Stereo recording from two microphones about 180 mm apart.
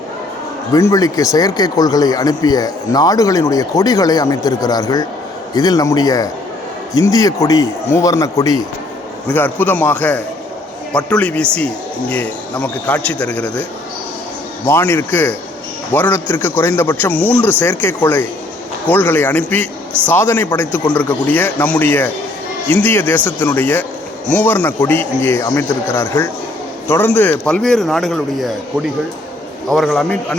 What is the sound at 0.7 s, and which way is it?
Speech, 20° left (ahead or behind).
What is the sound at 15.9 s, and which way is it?
A man's voice, 10° left (ahead or behind).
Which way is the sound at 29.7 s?
Centre (ahead or behind).